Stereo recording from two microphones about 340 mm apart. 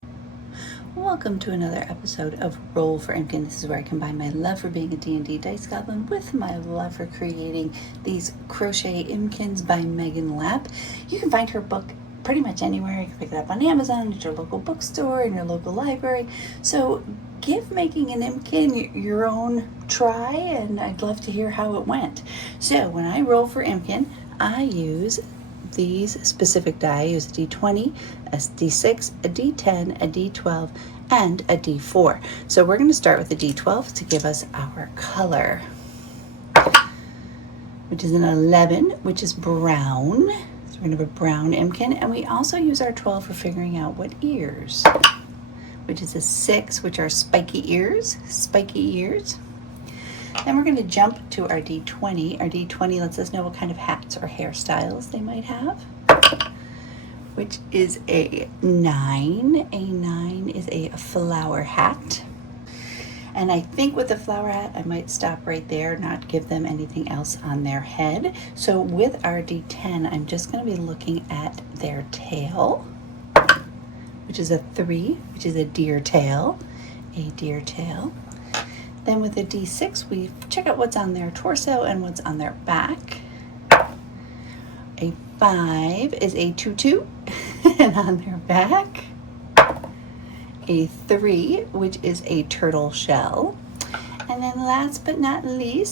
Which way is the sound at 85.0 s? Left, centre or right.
Centre.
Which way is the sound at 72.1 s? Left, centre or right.
Centre.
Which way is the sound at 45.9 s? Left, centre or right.
Centre.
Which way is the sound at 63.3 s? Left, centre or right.
Centre.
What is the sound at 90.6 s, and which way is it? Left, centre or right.
A woman's voice, centre.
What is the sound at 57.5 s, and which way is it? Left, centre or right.
Speech, right.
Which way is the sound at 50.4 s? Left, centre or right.
Right.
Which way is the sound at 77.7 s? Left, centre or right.
Centre.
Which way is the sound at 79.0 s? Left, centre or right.
Centre.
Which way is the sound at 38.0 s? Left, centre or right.
Centre.